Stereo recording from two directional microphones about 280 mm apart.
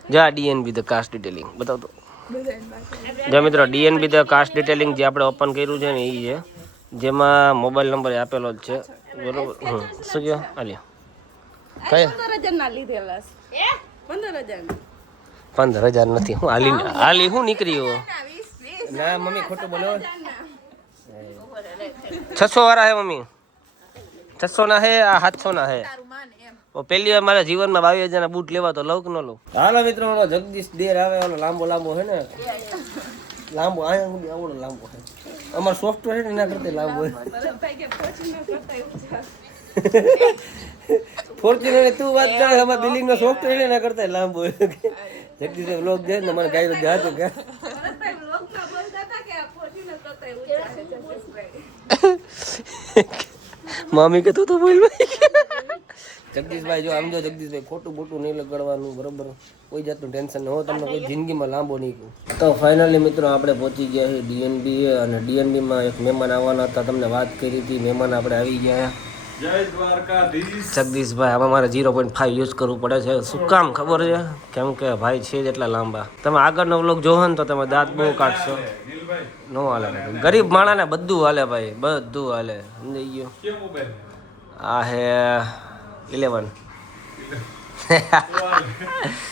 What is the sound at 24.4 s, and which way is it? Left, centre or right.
Speech, centre.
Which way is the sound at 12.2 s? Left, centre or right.
Right.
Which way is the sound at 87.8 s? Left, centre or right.
Centre.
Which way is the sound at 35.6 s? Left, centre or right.
Centre.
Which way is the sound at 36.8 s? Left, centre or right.
Centre.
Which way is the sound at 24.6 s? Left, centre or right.
Centre.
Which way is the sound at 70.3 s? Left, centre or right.
Centre.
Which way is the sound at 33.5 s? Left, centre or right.
Centre.